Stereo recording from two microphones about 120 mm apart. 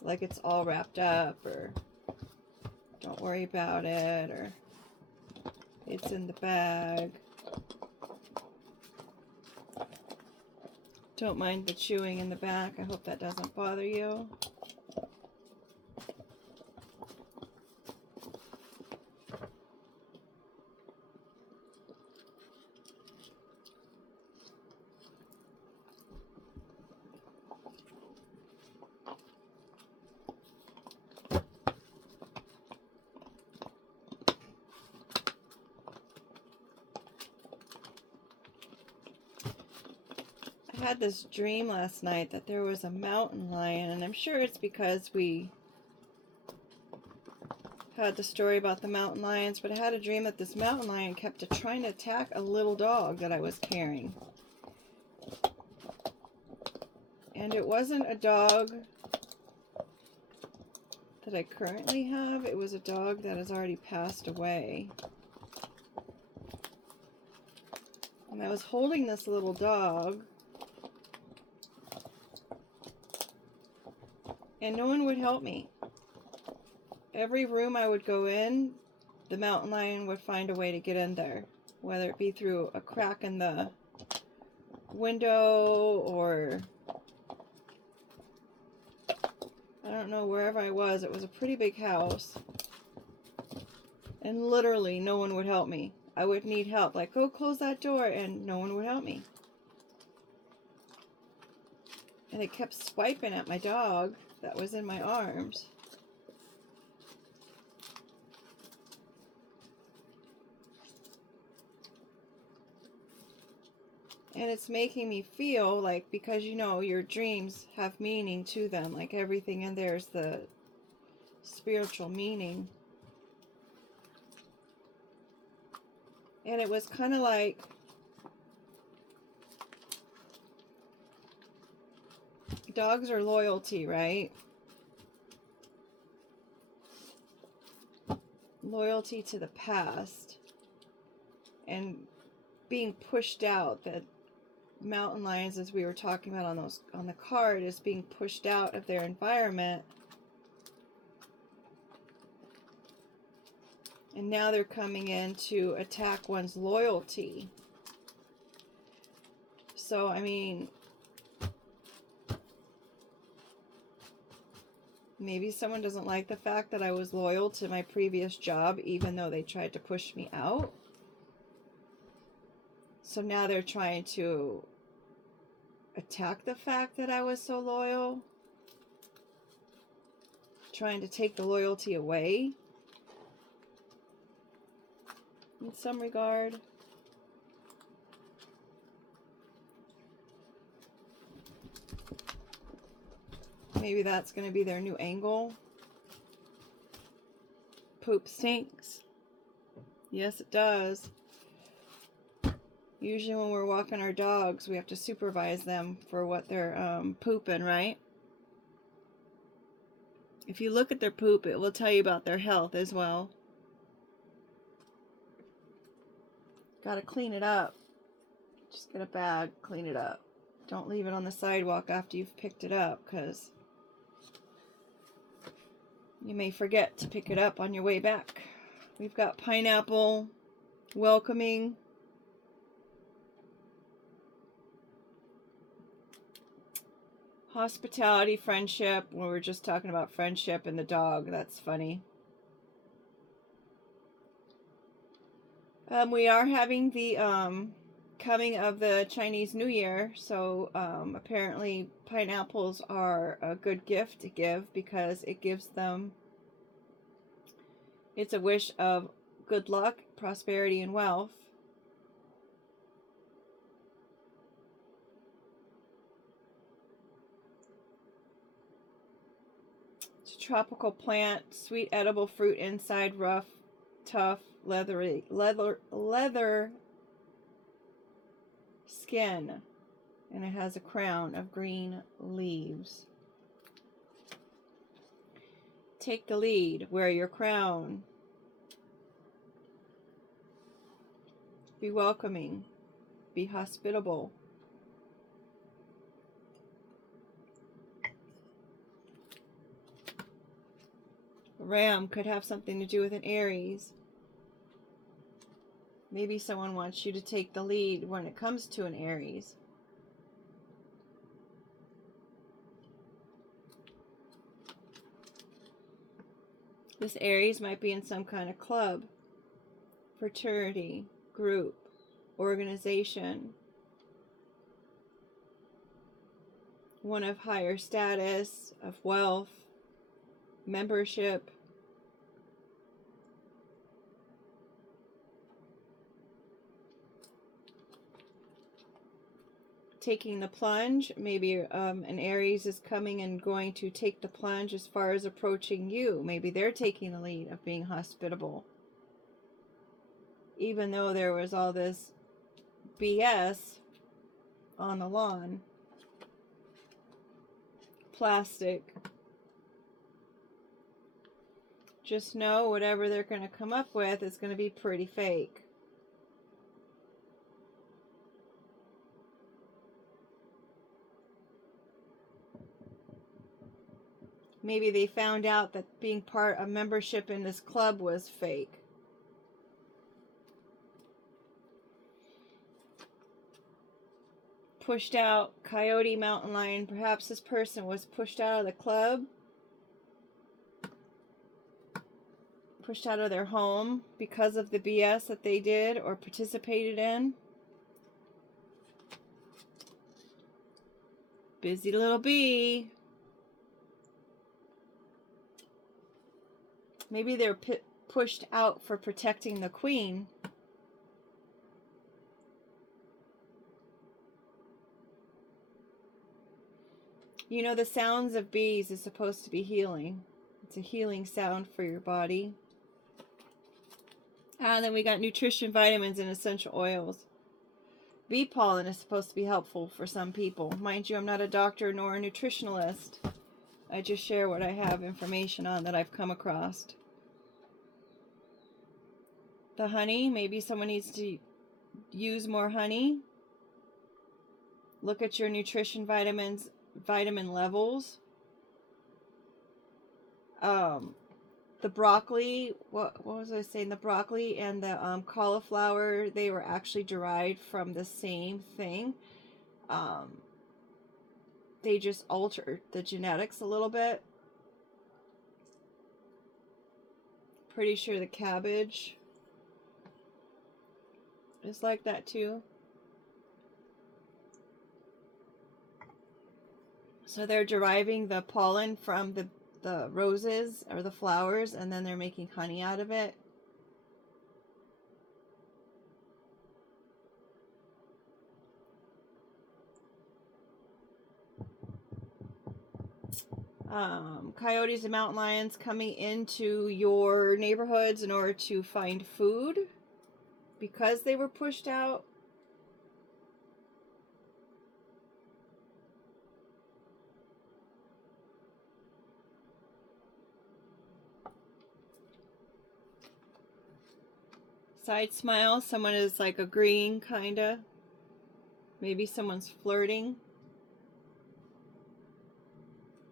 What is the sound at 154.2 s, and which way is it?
Speech, 90° left.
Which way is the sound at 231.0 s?
75° left (ahead or behind).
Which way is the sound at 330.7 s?
55° left (ahead or behind).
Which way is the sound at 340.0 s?
70° left (ahead or behind).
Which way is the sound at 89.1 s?
25° right (ahead or behind).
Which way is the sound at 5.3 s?
30° right (ahead or behind).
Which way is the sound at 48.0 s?
90° left.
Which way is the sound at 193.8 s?
70° left (ahead or behind).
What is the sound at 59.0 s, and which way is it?
Typing, 15° right (ahead or behind).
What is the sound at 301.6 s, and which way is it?
Speech, 75° left (ahead or behind).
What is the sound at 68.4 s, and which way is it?
Speech, 75° left (ahead or behind).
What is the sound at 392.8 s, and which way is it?
A woman's voice, 40° left (ahead or behind).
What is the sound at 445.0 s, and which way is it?
A woman's voice, 65° left (ahead or behind).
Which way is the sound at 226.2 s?
70° left (ahead or behind).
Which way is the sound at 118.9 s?
75° left (ahead or behind).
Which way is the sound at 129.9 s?
5° right (ahead or behind).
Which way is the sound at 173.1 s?
60° left (ahead or behind).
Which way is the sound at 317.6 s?
65° left (ahead or behind).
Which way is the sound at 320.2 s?
65° left (ahead or behind).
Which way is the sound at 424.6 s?
75° left (ahead or behind).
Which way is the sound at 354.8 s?
60° left (ahead or behind).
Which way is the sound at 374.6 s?
60° left (ahead or behind).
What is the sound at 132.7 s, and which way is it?
Speech, 75° left (ahead or behind).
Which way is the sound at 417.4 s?
65° left (ahead or behind).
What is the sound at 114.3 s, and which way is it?
Speech, 75° left (ahead or behind).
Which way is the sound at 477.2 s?
60° left (ahead or behind).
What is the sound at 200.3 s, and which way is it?
Speech, 90° left.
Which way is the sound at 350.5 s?
60° left (ahead or behind).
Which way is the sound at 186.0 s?
85° left.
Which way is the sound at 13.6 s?
60° left (ahead or behind).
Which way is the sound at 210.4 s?
90° left.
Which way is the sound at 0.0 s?
80° left.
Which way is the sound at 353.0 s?
65° left (ahead or behind).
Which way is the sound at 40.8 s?
85° left.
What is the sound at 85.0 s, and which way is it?
Speech, 85° left.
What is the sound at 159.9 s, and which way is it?
Speech, 75° left (ahead or behind).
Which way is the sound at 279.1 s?
55° left (ahead or behind).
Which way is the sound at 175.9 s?
85° left.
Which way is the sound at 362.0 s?
60° left (ahead or behind).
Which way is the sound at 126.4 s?
85° left.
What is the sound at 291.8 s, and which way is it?
Speech, 60° left (ahead or behind).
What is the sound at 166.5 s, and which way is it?
Speech, 75° left (ahead or behind).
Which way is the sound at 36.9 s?
30° right (ahead or behind).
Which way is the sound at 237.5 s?
65° left (ahead or behind).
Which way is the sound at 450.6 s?
60° left (ahead or behind).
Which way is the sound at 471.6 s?
65° left (ahead or behind).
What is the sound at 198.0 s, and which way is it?
Speech, 75° left (ahead or behind).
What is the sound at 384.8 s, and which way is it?
Speech, 70° left (ahead or behind).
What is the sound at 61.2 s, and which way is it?
Speech, 85° left.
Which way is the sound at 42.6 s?
90° left.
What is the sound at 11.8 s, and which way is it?
Speech, 65° left (ahead or behind).